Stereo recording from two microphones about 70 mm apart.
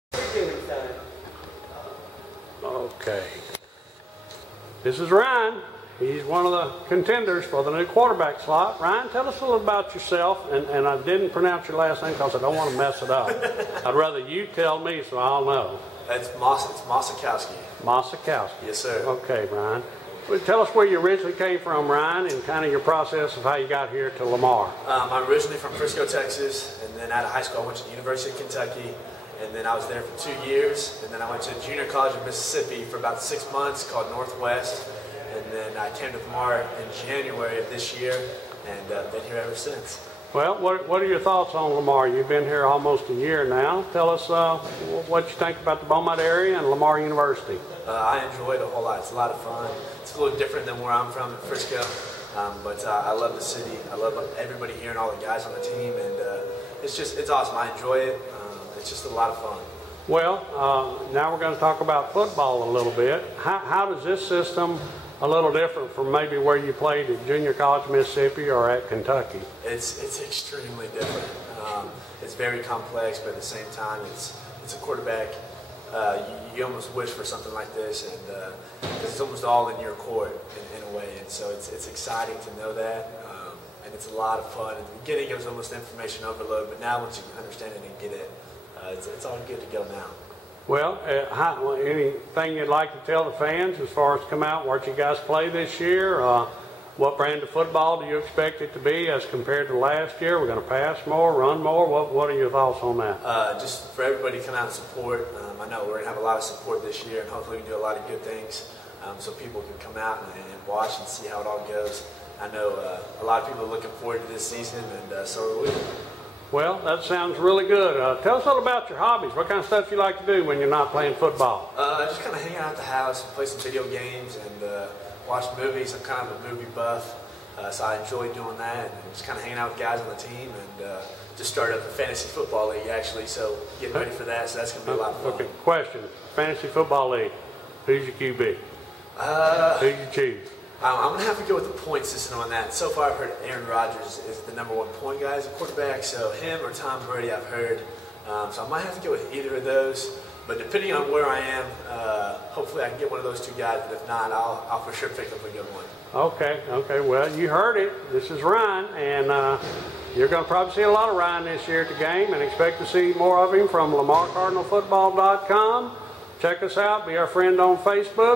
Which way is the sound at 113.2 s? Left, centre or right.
Centre.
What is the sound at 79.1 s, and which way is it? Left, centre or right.
A man's voice, centre.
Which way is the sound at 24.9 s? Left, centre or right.
Centre.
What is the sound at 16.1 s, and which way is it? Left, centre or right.
A man's voice, centre.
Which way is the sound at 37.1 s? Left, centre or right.
Centre.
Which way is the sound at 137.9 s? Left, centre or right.
Centre.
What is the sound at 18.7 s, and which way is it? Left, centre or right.
A man's voice, centre.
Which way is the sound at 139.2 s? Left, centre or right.
Centre.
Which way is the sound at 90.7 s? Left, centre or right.
Centre.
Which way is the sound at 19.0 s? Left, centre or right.
Centre.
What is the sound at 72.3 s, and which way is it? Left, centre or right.
A man's voice, centre.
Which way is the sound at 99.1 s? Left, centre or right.
Right.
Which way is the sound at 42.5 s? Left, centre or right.
Right.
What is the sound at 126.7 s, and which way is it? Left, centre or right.
A man's voice, centre.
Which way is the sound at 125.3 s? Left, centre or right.
Centre.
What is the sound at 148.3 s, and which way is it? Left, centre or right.
A man's voice, centre.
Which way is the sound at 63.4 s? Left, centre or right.
Right.